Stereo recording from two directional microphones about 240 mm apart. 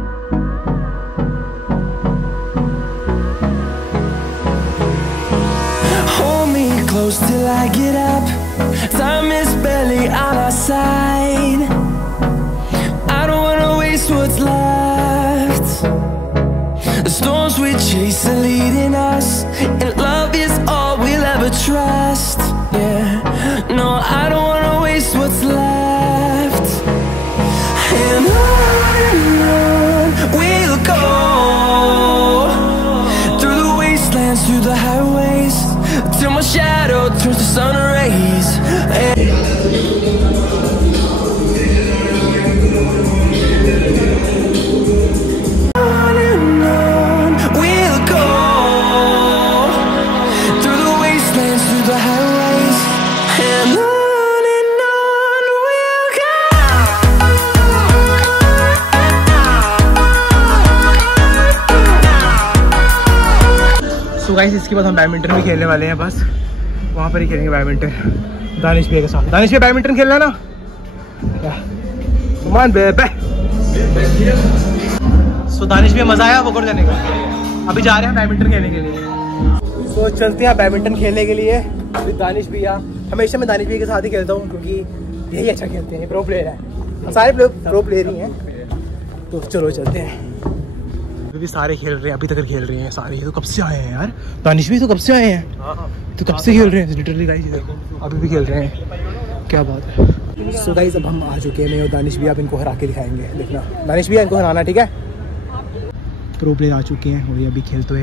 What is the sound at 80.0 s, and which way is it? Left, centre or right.
A man's voice, centre.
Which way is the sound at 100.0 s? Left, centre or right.
Left.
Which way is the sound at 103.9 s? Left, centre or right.
Centre.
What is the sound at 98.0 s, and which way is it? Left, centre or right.
A man's voice, centre.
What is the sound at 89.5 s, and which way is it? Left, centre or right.
Speech, centre.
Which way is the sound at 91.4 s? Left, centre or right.
Right.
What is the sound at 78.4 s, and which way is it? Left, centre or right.
Speech, left.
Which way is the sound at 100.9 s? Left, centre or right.
Right.